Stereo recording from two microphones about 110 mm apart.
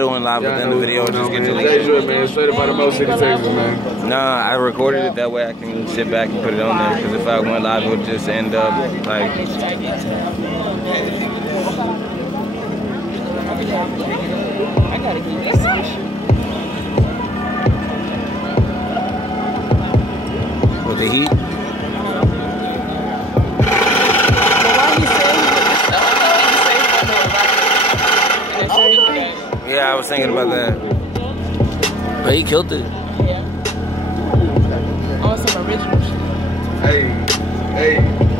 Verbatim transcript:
Doing live yeah, within the video, just get to the man. Straight up out of Mo City, Texas, man. Nah, I recorded it that way I can sit back and put it on there. Because if I went live, it would just end up like. I gotta get this with the heat. Yeah, I was thinking about that. But he killed it. Yeah. On some original shit. Hey, hey.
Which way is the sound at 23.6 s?
25° left (ahead or behind).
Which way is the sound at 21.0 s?
35° left (ahead or behind).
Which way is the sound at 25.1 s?
35° left (ahead or behind).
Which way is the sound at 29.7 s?
20° left (ahead or behind).